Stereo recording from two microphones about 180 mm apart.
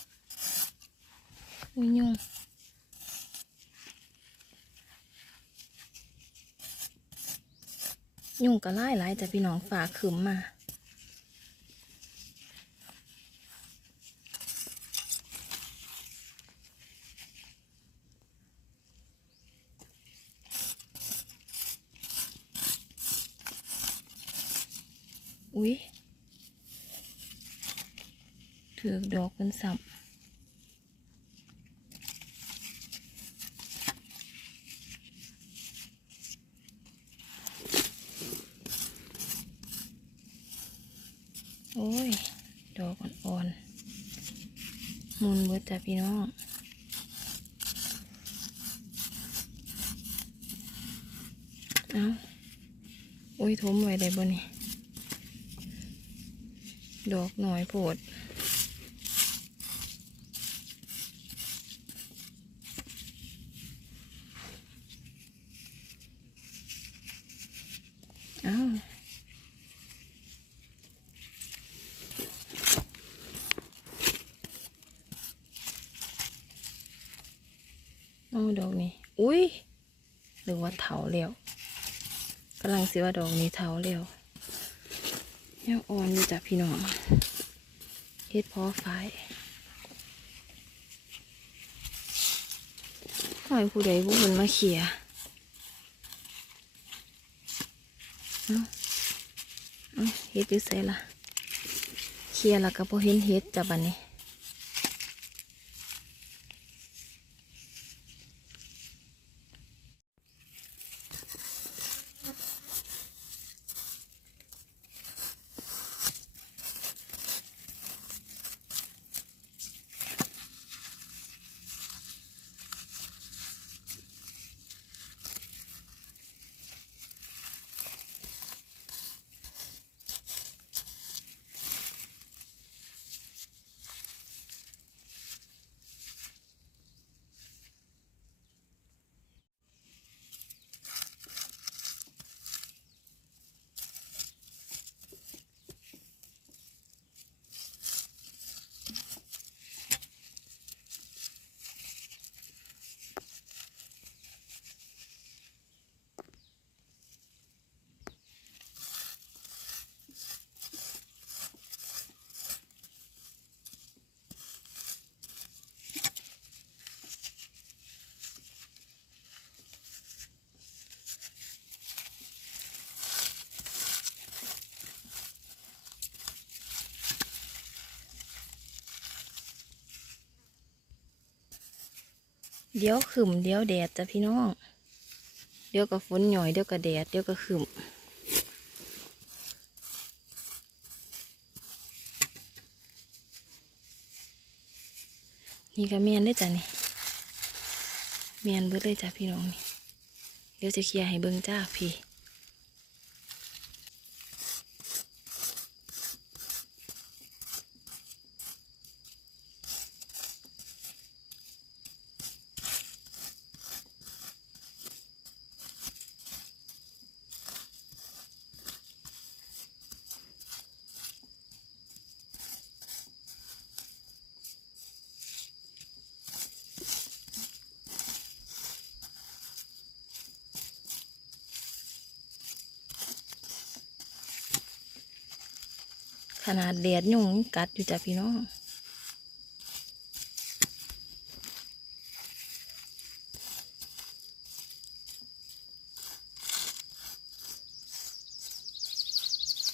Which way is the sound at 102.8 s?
Centre (ahead or behind).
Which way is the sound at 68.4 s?
10° right (ahead or behind).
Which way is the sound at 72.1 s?
10° right (ahead or behind).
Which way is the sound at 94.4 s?
10° right (ahead or behind).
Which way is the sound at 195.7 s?
Centre (ahead or behind).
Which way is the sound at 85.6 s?
10° left (ahead or behind).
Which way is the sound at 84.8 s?
30° left (ahead or behind).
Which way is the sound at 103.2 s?
15° right (ahead or behind).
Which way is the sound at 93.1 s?
10° right (ahead or behind).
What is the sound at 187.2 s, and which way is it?
Speech, centre (ahead or behind).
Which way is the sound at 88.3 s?
5° left (ahead or behind).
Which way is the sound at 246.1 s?
Centre (ahead or behind).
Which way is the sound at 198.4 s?
Centre (ahead or behind).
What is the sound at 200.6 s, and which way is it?
Speech, centre (ahead or behind).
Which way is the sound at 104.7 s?
15° right (ahead or behind).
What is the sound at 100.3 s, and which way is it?
Speech, 20° right (ahead or behind).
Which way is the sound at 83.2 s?
10° left (ahead or behind).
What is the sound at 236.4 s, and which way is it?
Speech, centre (ahead or behind).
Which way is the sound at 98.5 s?
5° right (ahead or behind).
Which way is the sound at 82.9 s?
5° right (ahead or behind).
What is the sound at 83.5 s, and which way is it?
Speech, 5° right (ahead or behind).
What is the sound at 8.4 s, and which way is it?
Speech, 10° right (ahead or behind).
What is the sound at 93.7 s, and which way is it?
Speech, 5° left (ahead or behind).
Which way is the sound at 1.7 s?
Centre (ahead or behind).